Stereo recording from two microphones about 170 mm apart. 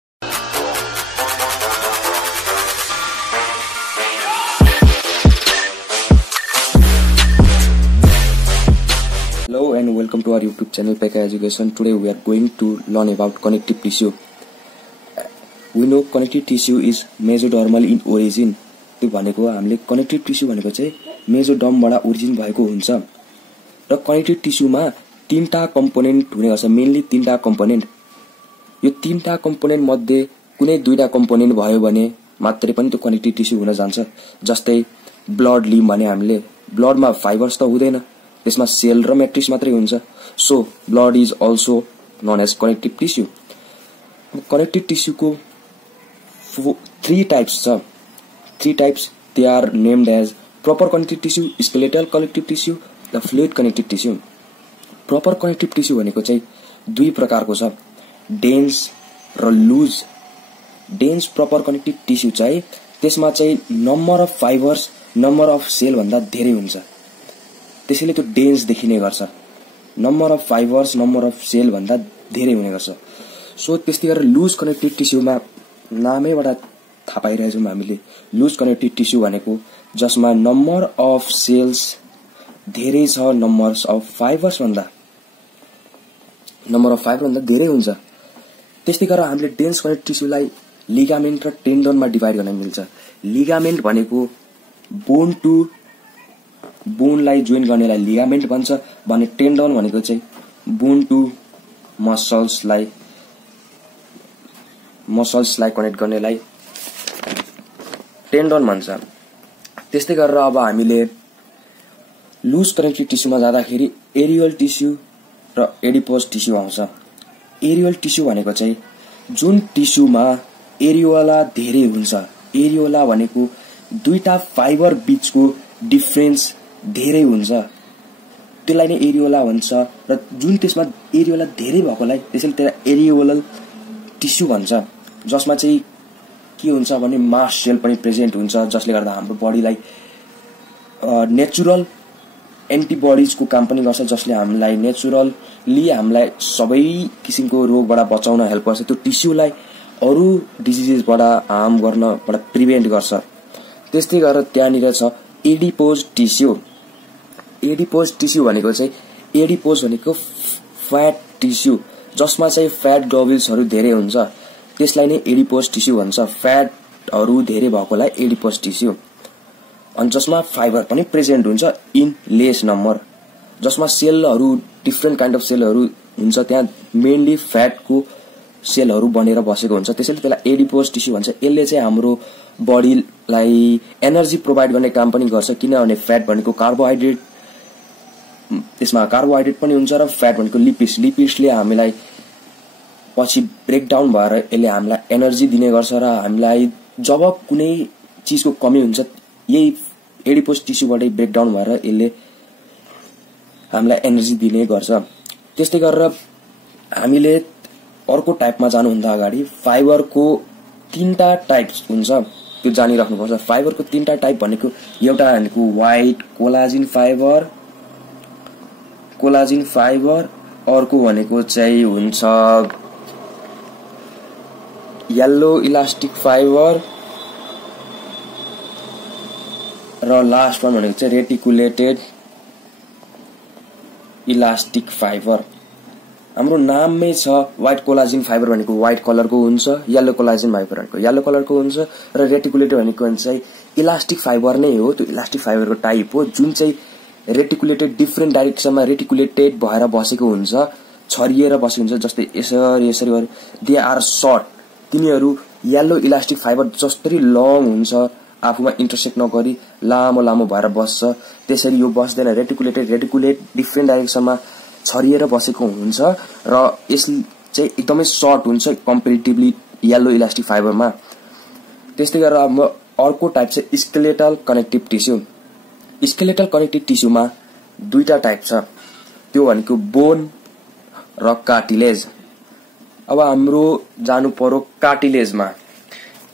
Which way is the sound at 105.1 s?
35° left (ahead or behind).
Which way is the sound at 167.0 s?
35° left (ahead or behind).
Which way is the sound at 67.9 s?
40° left (ahead or behind).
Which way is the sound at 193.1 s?
40° left (ahead or behind).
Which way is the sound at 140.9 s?
40° left (ahead or behind).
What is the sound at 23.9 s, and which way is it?
Speech, 40° left (ahead or behind).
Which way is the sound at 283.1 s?
30° left (ahead or behind).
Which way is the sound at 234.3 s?
40° left (ahead or behind).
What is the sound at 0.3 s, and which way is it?
Music, centre (ahead or behind).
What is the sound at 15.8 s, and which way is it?
Speech, 35° left (ahead or behind).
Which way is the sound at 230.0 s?
50° left (ahead or behind).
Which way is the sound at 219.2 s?
60° left (ahead or behind).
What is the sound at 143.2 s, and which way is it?
Speech, 50° left (ahead or behind).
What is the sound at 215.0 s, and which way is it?
Speech, 60° left (ahead or behind).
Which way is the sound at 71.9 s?
40° left (ahead or behind).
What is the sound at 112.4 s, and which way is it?
A man's voice, 35° left (ahead or behind).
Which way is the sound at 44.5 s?
35° left (ahead or behind).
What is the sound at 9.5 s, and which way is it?
Speech, 35° left (ahead or behind).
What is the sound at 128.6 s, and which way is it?
Speech, 45° left (ahead or behind).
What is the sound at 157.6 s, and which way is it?
Speech, 15° left (ahead or behind).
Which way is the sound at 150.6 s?
40° left (ahead or behind).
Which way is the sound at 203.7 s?
35° left (ahead or behind).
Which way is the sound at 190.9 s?
35° left (ahead or behind).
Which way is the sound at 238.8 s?
20° left (ahead or behind).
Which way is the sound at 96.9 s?
40° left (ahead or behind).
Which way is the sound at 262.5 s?
15° left (ahead or behind).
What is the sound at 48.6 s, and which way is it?
Speech, 35° left (ahead or behind).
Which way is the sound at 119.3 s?
40° left (ahead or behind).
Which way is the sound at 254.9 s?
20° left (ahead or behind).